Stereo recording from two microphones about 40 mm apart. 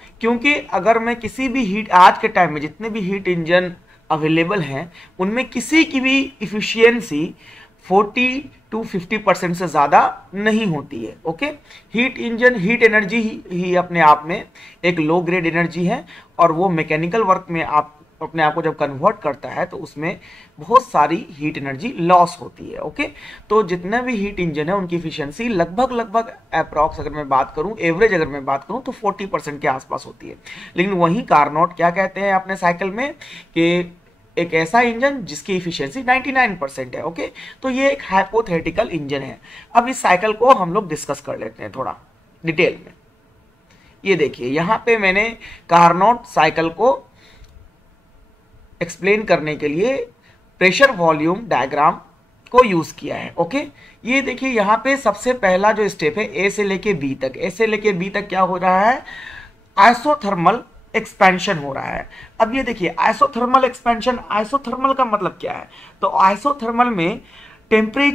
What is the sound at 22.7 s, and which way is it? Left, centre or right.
A woman's voice, centre.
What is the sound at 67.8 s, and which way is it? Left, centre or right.
Speech, centre.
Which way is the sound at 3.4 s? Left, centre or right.
Centre.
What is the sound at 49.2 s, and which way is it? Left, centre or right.
Speech, centre.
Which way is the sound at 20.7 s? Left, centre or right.
Centre.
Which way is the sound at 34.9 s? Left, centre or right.
Centre.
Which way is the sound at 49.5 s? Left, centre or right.
Centre.